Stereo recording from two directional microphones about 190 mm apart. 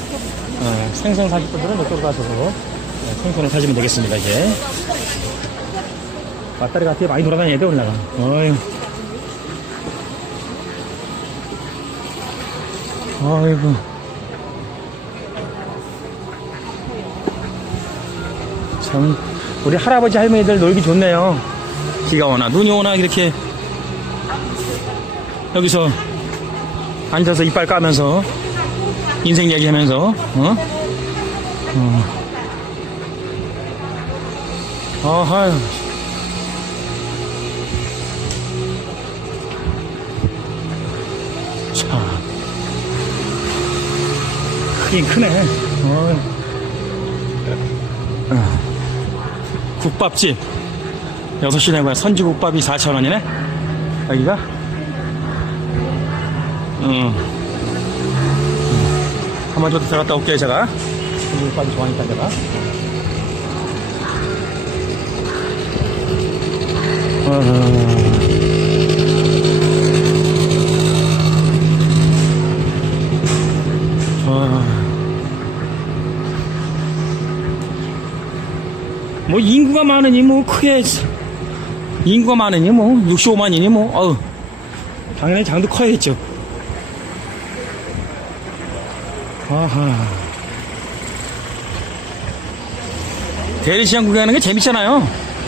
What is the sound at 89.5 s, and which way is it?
Speech, 45° right (ahead or behind).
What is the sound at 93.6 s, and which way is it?
Speech, 25° right (ahead or behind).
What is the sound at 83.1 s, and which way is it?
Speech, 30° right (ahead or behind).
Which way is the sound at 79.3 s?
40° right (ahead or behind).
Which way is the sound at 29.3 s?
25° right (ahead or behind).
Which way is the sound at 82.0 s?
30° right (ahead or behind).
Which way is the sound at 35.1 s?
25° right (ahead or behind).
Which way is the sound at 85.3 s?
45° right (ahead or behind).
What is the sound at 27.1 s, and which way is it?
Speech, 15° right (ahead or behind).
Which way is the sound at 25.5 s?
30° right (ahead or behind).